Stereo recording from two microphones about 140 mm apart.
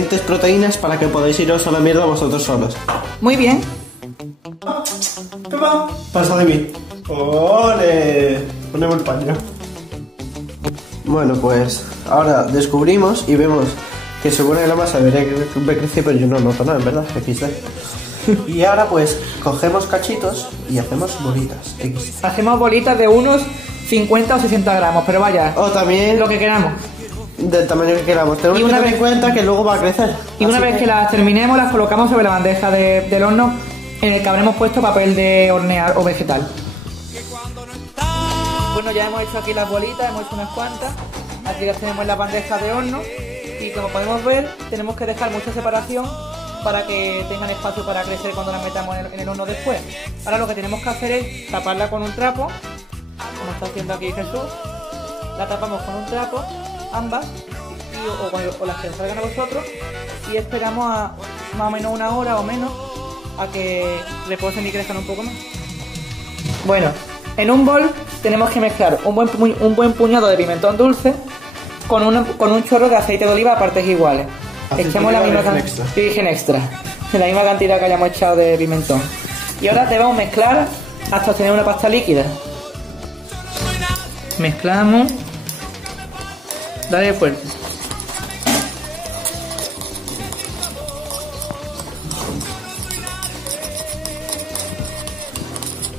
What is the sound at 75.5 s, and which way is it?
A woman's voice, centre (ahead or behind).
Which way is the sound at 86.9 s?
Centre (ahead or behind).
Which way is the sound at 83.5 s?
Centre (ahead or behind).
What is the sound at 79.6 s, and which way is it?
Speech, 25° right (ahead or behind).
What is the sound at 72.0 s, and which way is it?
A woman's voice, centre (ahead or behind).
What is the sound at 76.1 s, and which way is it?
Speech, 15° right (ahead or behind).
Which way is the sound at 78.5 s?
Centre (ahead or behind).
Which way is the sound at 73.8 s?
5° right (ahead or behind).